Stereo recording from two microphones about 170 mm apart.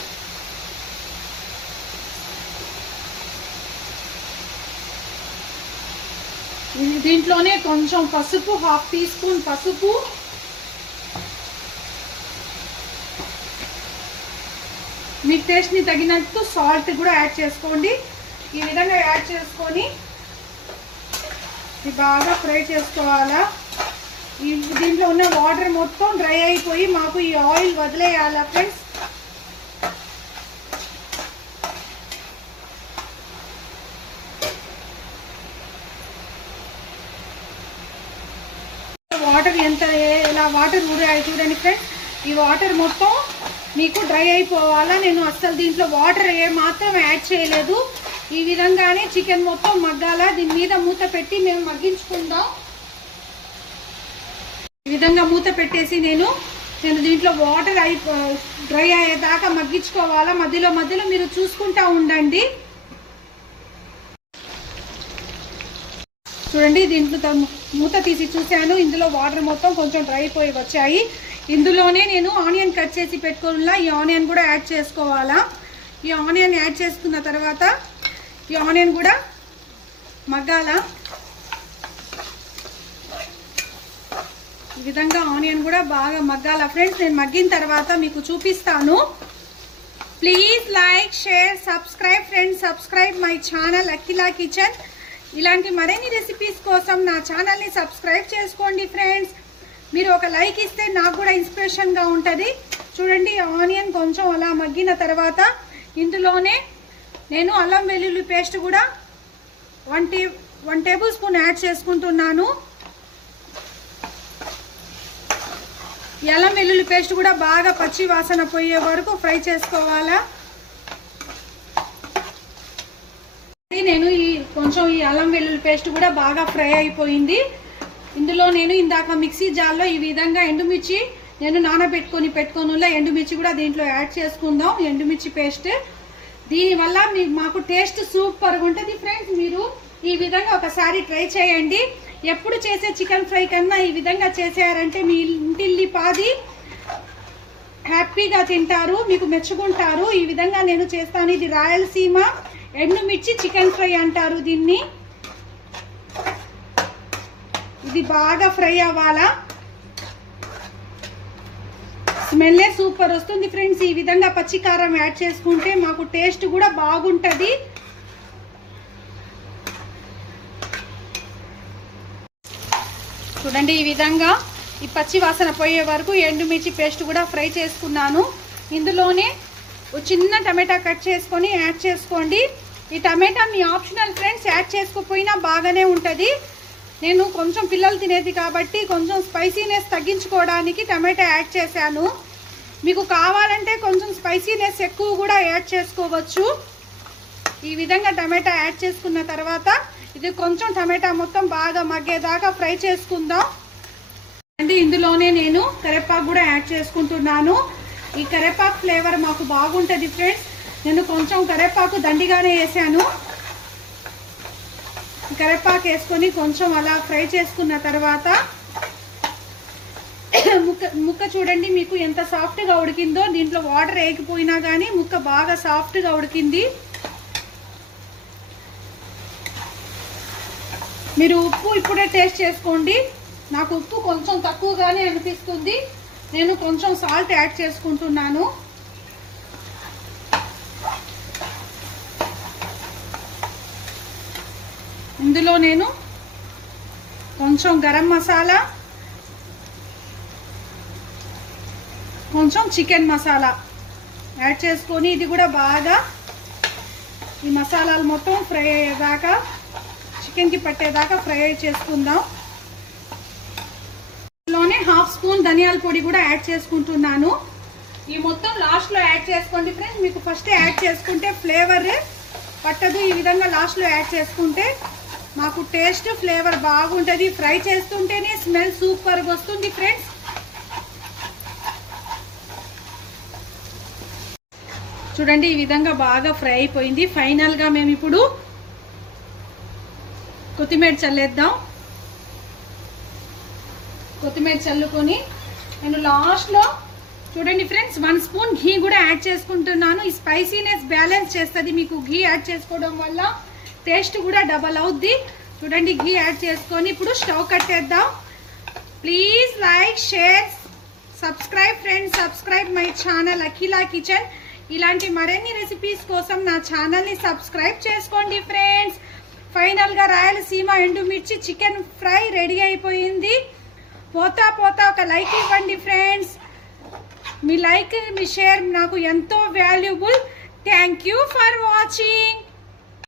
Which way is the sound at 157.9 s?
55° left (ahead or behind).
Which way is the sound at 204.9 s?
65° left (ahead or behind).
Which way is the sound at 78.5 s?
70° left (ahead or behind).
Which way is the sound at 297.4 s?
70° left (ahead or behind).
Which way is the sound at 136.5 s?
55° left (ahead or behind).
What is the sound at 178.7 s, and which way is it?
A woman's voice, 10° right (ahead or behind).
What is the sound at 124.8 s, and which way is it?
A woman's voice, 60° left (ahead or behind).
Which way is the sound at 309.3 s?
70° left (ahead or behind).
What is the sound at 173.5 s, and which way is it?
A woman's voice, centre (ahead or behind).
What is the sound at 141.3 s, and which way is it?
A woman's voice, 60° left (ahead or behind).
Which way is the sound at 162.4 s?
50° left (ahead or behind).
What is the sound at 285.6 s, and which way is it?
A woman's voice, 65° left (ahead or behind).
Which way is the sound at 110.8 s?
80° left.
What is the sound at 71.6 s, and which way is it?
A woman's voice, 65° left (ahead or behind).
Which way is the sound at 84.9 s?
75° left (ahead or behind).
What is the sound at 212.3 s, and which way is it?
Speech, 65° left (ahead or behind).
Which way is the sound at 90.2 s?
80° left.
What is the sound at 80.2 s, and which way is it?
A woman's voice, 75° left (ahead or behind).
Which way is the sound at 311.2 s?
75° left (ahead or behind).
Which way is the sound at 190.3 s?
Centre (ahead or behind).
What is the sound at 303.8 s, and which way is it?
A woman's voice, 75° left (ahead or behind).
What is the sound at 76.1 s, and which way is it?
Speech, 85° left.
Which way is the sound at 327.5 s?
75° left (ahead or behind).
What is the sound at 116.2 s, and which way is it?
Speech, 80° left.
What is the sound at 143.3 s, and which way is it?
A woman's voice, 60° left (ahead or behind).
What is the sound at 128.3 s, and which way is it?
A woman's voice, 55° left (ahead or behind).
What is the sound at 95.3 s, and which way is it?
A woman's voice, 80° left.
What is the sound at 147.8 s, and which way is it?
A woman's voice, 55° left (ahead or behind).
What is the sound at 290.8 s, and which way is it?
A woman's voice, 70° left (ahead or behind).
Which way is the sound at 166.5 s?
50° left (ahead or behind).